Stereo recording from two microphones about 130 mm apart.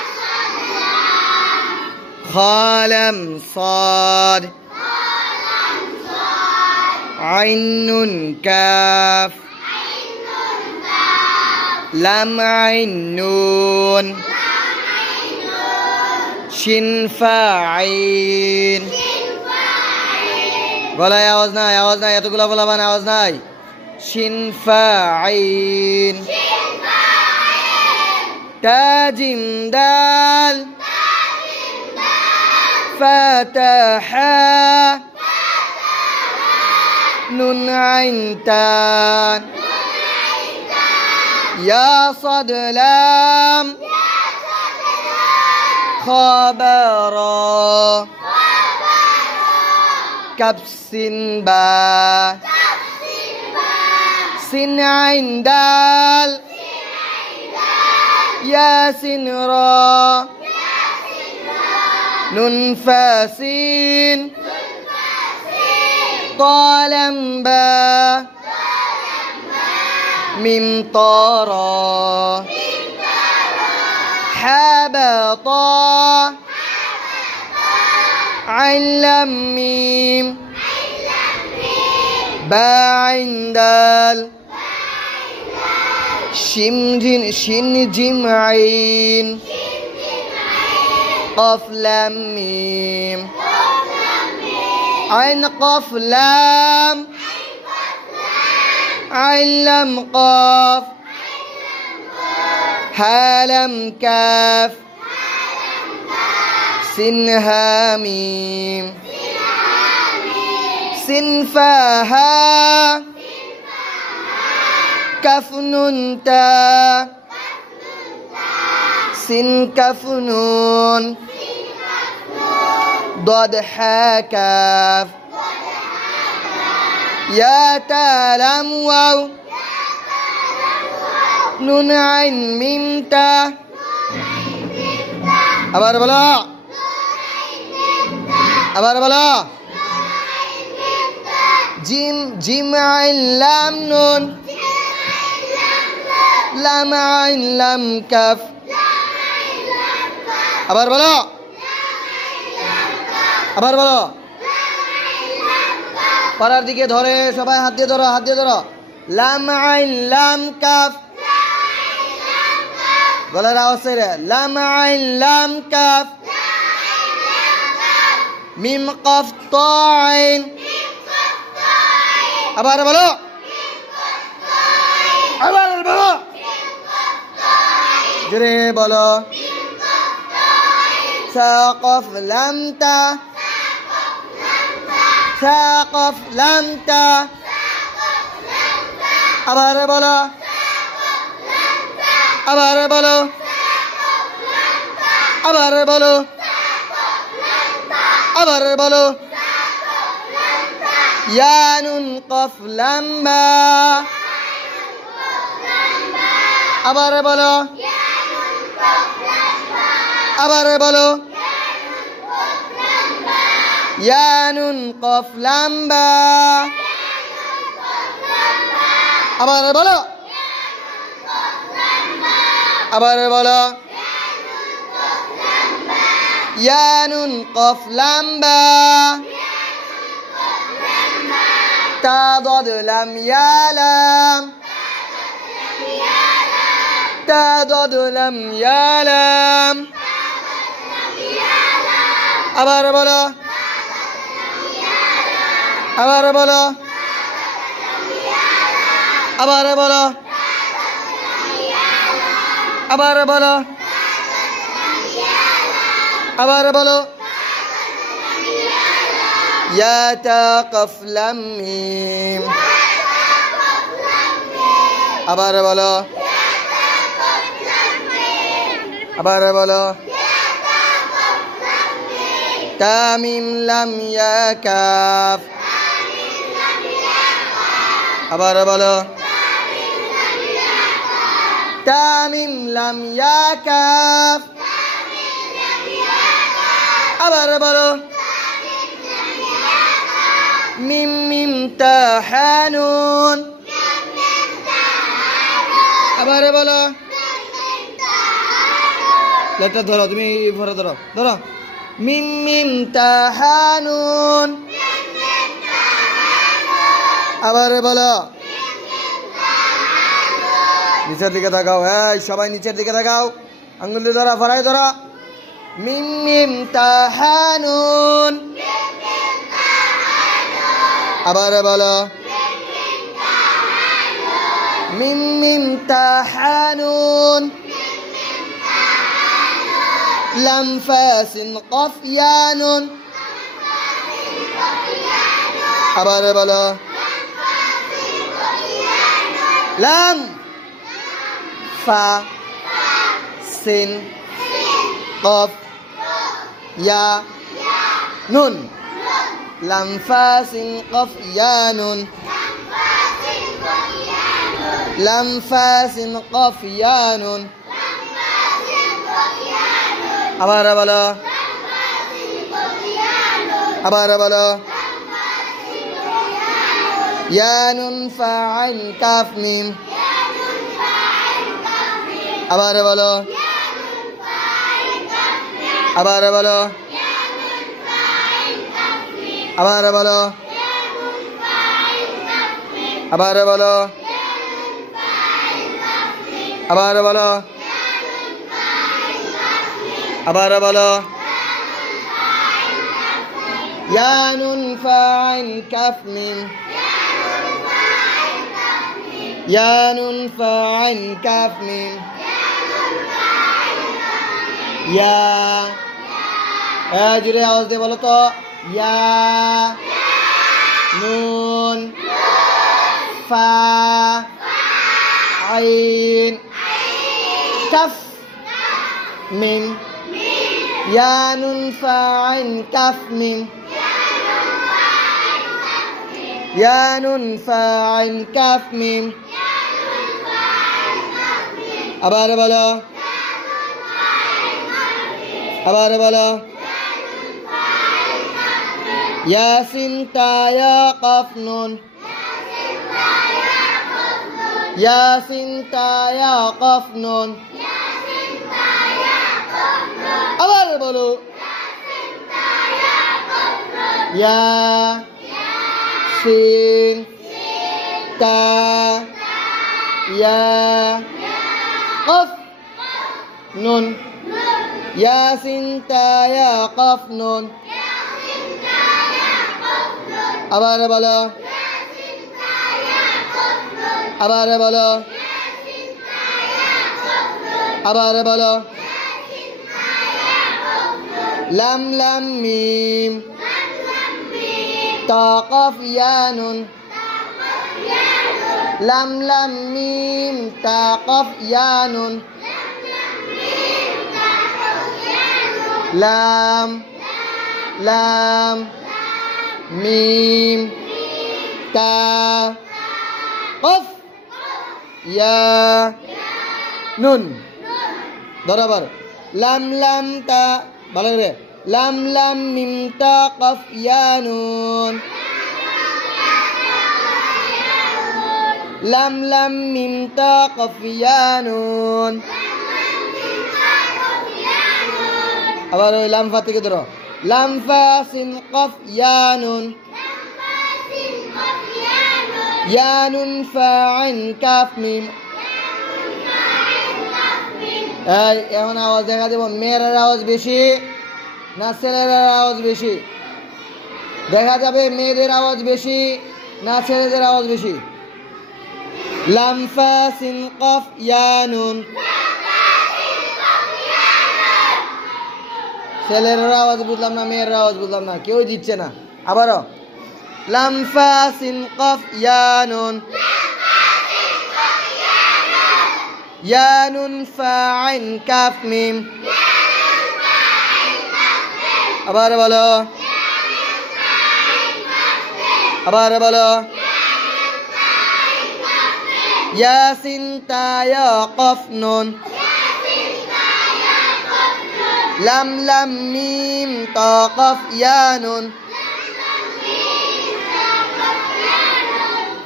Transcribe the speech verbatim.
খালাম সাদ আইনুন calf লাম আইন নুন শিন ফা আইন। গলায় আওয়াজ নাই, আওয়াজ নাই, এতগুলো বলাবান আওয়াজ নাই। শিন ফা আইন তা জিম দাল ফাতাহা নুন আইন তা ইয়া সাদ লাম খাবারা কাফসিন বা সিন আইন দাল ইয়াসিন রা নুন ফাসিন طالم با ميم طارا حبطا عين لام ميم با عين دال شين جيم شين جيم عين قاف لام ميم عين قاف لام عين لام قاف ها لام كاف سين ها ميم سين فا ها كاف نون تا سين كاف نون ضاد حا كاف يا تا لام واو نون عين ميم تا আবার বলো আবার বলো জিম জিম আইন লাম নুন লাম আইন লাম কাফ আবার বলো আবার বলো পড়ার দিকে ধরে সবাই হাত দিয়ে ধরো হাত দিয়ে ধরো লাম আইন লাম কাফ গলার আওয়াজ রে লাম আইন লাম কাফ মিম কাফ তা আইন আবার বলো আবার বলো জোরে বলো সাকফ লামতা সাকফ লামতা আবার বলো আবার বলো আবার বলো আবার বলো ইয়া নুন কফ লাম বা আবার বলো আবার বলো ইয়া নুন কফ লাম বা আবার বলো আবার বলো ইয়া নুন কফ লাম বা তা দাদ লাম ইয়া লাম তা দাদ লাম ইয়া লাম আবার বলো আবার বলো আবার বলো আবার বলো আবার বলো ইয়া তা কফ লাম মিম আবার বলো আবার বলো তা মিম লাম ইয়া কাফ আবার বলো তা মিম লাম ইয়া কাফ আবার বলো মিম মিম তা হা নুন আবার বলো লেটার ধরো তুমি ভরে ধরো ধরো মিম মিম তা হা নুন আবার বলো নিচের দিকে তাকাও, এই সবাই নিচের দিকে তাকাও, আঙ্গুল দিয়ে ধরা, ফরাই ধরা। মিম মিম তাহানুন আবার বলো মিম মিম তাহানুন লাম ফাসিন কফ ইয়ানুন আবার বলো লাম ফা সিন কফ ইয়া নুন লাম ফাসিন কফ ইয়ানুন লাম ফাসিন কফ ইয়ানুন আবার বলো আবার বলো ইয়ানুন ফাআইন কাফ মিম আবার বলো আবার বলো আবার বলো আবার বলো আবার বলো আবার বলো ইয়ানুন ফাআইন কাফ মিম ইয়ানুন ফাআইন কাফ মিম ইয়া জুড়ে আওয়াজ দিয়ে বলো তো ইয়া নুন ফা আইন কাফ মিম ইয়া নুন ফা আইন কাফ মিম ইয়া নুন ফা আইন কাফ মিম আবার বলো আবার বলো ইয়াসিন তায়া কফ নুন ইয়াসিন তায়া কফ নুন আবার বলো ইয়া সিন তা ইয়া কফ নুন ইয়াসিন তায়া কফ নুন আবার বলো আবার বলো আবার বলো লাম লাম মিম তা কফ ইয়ানুন লাম লাম মিম তা কফ ইয়ানুন লাম লাম মিম তা কফ ইয়া নুন বরাবর লাম লাম তা ভালো করে লাম লাম মিম তা কফ ইয়া নুন লাম লাম মিম তা কফ ইয়া নুন আবার ওই লাম ফা থেকে ধরো লাম ফা সিন কফ ইয়া নুন ইয়া নুন ফা আইন কাফ মিম এই এখন আওয়াজ দেখা দেব মেয়ের আওয়াজ বেশি না ছেলের আওয়াজ বেশি দেখা যাবে মেয়েদের আওয়াজ বেশি না ছেলেদের আওয়াজ বেশি লাম ফা সিন কফ ইয়া নুন ছেলের আওয়াজ বুঝলাম না মেয়ের আওয়াজ বুঝলাম না কেউ দিচ্ছে না আবারও লাম ফা সিন কফ ইয়া নুন ইয়া নুন ফা আইন কাফ মিম আবার বলো আবার বলো ইয়াসিন তায়া কফ নুন লাম লাম মিম তা কফ ইয়া নুন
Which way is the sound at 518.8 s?
45° left (ahead or behind).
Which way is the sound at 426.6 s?
20° left (ahead or behind).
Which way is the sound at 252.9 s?
10° right (ahead or behind).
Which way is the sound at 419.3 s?
35° left (ahead or behind).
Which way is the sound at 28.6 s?
15° left (ahead or behind).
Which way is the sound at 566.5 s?
5° right (ahead or behind).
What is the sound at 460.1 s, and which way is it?
Female singing, 35° left (ahead or behind).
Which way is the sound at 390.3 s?
15° left (ahead or behind).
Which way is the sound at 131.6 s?
10° left (ahead or behind).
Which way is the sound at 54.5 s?
10° left (ahead or behind).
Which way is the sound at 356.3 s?
40° left (ahead or behind).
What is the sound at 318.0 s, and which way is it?
Music, 15° left (ahead or behind).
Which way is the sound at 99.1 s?
10° left (ahead or behind).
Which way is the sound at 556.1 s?
35° left (ahead or behind).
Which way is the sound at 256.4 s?
20° left (ahead or behind).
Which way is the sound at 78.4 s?
5° left (ahead or behind).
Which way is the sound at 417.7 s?
35° left (ahead or behind).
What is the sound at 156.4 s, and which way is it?
A man's voice, 40° left (ahead or behind).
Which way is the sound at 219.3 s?
35° left (ahead or behind).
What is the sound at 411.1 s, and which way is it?
Female singing, 45° left (ahead or behind).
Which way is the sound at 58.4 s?
10° left (ahead or behind).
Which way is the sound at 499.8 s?
40° left (ahead or behind).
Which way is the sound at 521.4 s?
20° left (ahead or behind).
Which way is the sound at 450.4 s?
35° left (ahead or behind).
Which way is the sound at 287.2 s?
15° left (ahead or behind).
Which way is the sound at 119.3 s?
10° left (ahead or behind).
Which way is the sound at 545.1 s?
45° left (ahead or behind).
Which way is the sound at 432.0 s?
50° left (ahead or behind).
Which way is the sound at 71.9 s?
5° left (ahead or behind).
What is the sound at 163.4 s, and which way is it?
Speech, 25° left (ahead or behind).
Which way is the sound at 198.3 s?
5° left (ahead or behind).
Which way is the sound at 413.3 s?
35° left (ahead or behind).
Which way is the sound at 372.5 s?
30° left (ahead or behind).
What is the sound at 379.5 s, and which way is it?
Music, 20° left (ahead or behind).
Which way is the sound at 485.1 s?
50° left (ahead or behind).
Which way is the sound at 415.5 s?
35° left (ahead or behind).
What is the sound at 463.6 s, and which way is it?
Music, 40° left (ahead or behind).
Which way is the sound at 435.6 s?
60° left (ahead or behind).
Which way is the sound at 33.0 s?
10° left (ahead or behind).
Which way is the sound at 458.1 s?
45° left (ahead or behind).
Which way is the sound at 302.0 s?
55° left (ahead or behind).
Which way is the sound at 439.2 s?
50° left (ahead or behind).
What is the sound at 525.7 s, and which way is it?
Music, 45° left (ahead or behind).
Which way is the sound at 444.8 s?
35° left (ahead or behind).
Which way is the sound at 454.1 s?
35° left (ahead or behind).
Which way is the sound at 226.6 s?
5° left (ahead or behind).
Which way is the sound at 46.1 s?
Centre (ahead or behind).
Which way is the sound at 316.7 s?
30° left (ahead or behind).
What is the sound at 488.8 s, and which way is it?
Child singing, 35° left (ahead or behind).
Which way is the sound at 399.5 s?
35° left (ahead or behind).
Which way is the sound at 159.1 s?
20° left (ahead or behind).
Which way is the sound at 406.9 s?
40° left (ahead or behind).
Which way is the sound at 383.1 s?
10° left (ahead or behind).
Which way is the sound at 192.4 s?
10° left (ahead or behind).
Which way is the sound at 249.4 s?
5° right (ahead or behind).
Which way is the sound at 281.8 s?
15° left (ahead or behind).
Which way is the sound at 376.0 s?
20° left (ahead or behind).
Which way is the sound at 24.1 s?
10° left (ahead or behind).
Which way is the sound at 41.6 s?
5° left (ahead or behind).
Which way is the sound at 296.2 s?
90° left.